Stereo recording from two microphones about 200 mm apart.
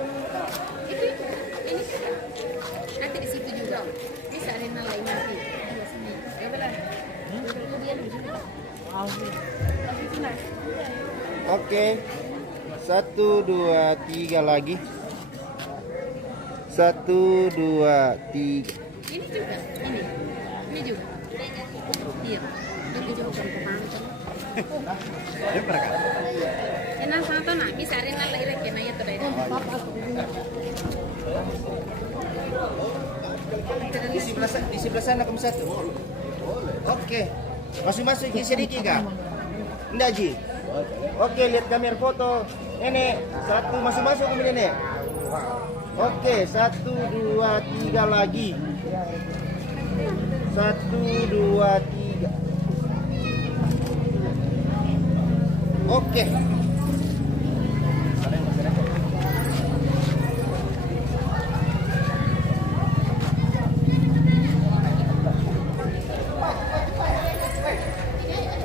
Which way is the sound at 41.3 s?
35° left (ahead or behind).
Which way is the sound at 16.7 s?
40° right (ahead or behind).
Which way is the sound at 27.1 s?
50° right (ahead or behind).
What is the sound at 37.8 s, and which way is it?
Speech, 45° left (ahead or behind).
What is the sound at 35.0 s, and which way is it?
Speech, 50° left (ahead or behind).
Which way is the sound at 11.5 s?
35° right (ahead or behind).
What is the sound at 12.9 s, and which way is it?
Speech, 35° right (ahead or behind).